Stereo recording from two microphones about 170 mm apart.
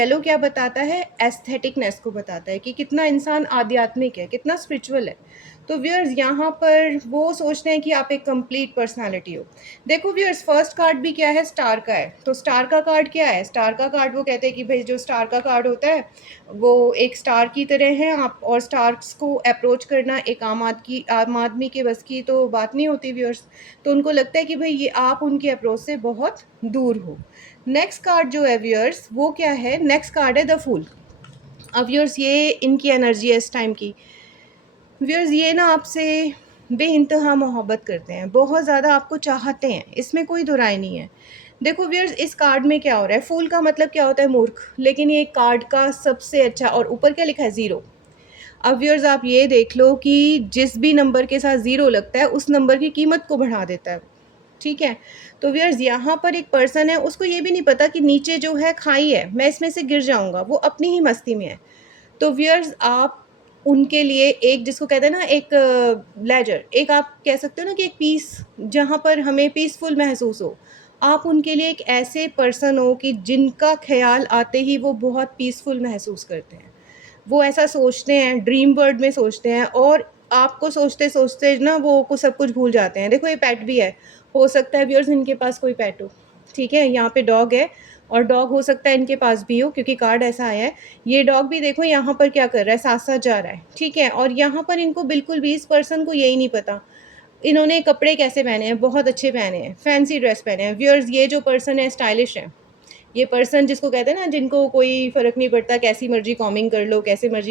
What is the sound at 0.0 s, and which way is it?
A woman's voice, 55° right (ahead or behind).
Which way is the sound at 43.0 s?
55° right (ahead or behind).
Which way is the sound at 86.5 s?
50° right (ahead or behind).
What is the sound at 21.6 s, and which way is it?
A woman's voice, 55° right (ahead or behind).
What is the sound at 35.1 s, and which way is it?
A woman's voice, 60° right (ahead or behind).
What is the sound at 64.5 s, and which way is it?
Speech, 50° right (ahead or behind).